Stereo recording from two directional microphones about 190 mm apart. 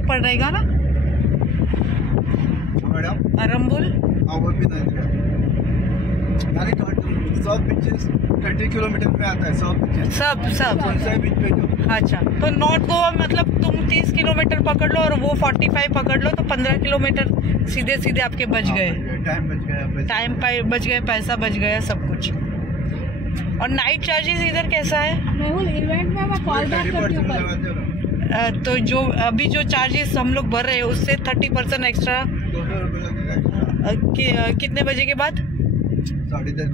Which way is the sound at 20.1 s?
20° left (ahead or behind).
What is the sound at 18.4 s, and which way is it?
Speech, 25° left (ahead or behind).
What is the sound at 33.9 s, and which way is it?
Speech, 15° left (ahead or behind).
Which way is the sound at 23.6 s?
20° left (ahead or behind).